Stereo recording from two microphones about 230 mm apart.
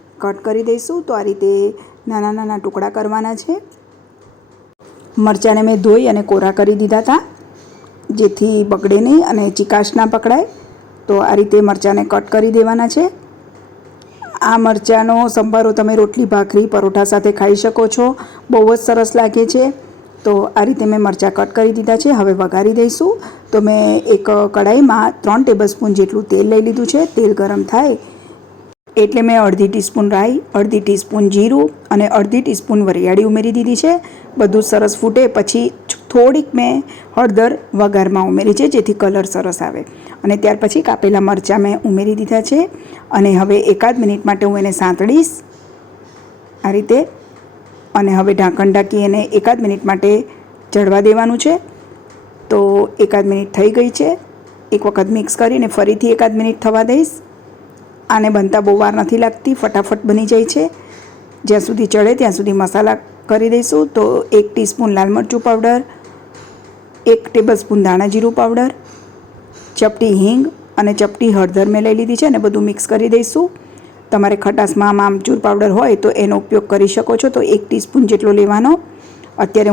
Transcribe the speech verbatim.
Cut કરી દઈશું. તો આ રીતે નાના નાના ટુકડા કરવાના છે. મરચાંને મેં ધોઈ અને કોરા કરી દીધા હતા જેથી બગડે નહીં અને ચીકાશ ના પકડાય. તો આ રીતે મરચાંને કટ કરી દેવાના છે. આ મરચાંનો સંભારો તમે રોટલી ભાખરી પરોઠા સાથે ખાઈ શકો છો. બહુ જ સરસ લાગે છે. તો આ રીતે મેં મરચાં કટ કરી દીધા છે. હવે વઘારી દઈશું. તો મેં એક કઢાઈમાં ત્રણ ટેબલસ્પૂન જેટલું તેલ લઈ લીધું છે. તેલ ગરમ થાય એટલે મેં અડધી ટીસ્પૂન રાઈ, અડધી ટીસ્પૂન જીરું અને અડધી ટીસ્પૂન વરિયાળી ઉમેરી દીધી છે. બધું સરસ ફૂટે પછી થોડીક મેં હળદર વઘારમાં ઉમેરી છે જેથી કલર સરસ આવે. અને ત્યાર પછી કાપેલા મરચાં મેં ઉમેરી દીધા છે. અને હવે એકાદ મિનિટ માટે હું એને સાંતળીશ આ રીતે. અને હવે ઢાંકણ ઢાંકી એને એકાદ મિનિટ માટે ચડવા દેવાનું છે. તો એકાદ મિનિટ થઈ ગઈ છે. એક વખત મિક્સ કરીને ફરીથી એકાદ મિનિટ થવા દઈશ. આને બનતા બહુ વાર નથી લાગતી, ફટાફટ બની જાય છે. જ્યાં સુધી ચડે ત્યાં સુધી મસાલા કરી દઈશું. તો એક ટીસ્પૂન લાલ મરચું પાવડર, એક ટેબલસ્પૂન ધાણા જીરું પાવડર, ચપટી હિંગ અને ચપટી હળદર મેં લઈ લીધી છે અને બધું મિક્સ કરી દઈશું. તમારે ખટાશમાં આમચૂર પાવડર હોય તો એનો ઉપયોગ કરી શકો છો. તો એક ટીસ્પૂન જેટલો લેવાનો. અત્યારે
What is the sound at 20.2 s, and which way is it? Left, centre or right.
Speech, centre.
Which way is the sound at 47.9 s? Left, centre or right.
Centre.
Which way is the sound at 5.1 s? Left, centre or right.
Centre.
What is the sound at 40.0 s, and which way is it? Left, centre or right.
Speech, centre.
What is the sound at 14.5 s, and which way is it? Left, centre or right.
Speech, centre.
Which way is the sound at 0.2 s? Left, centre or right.
Centre.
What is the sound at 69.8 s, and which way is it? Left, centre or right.
A woman's voice, centre.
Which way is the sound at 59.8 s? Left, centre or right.
Centre.